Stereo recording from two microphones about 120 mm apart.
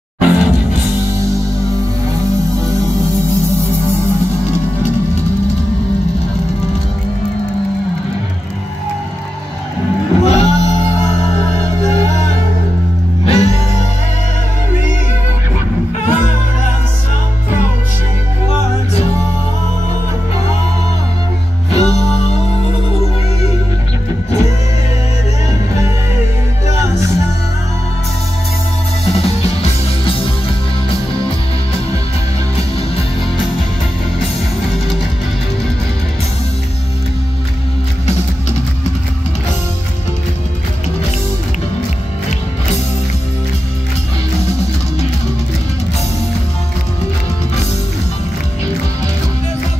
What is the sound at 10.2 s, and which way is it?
Music, 65° left (ahead or behind).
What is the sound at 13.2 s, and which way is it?
Music, 60° left (ahead or behind).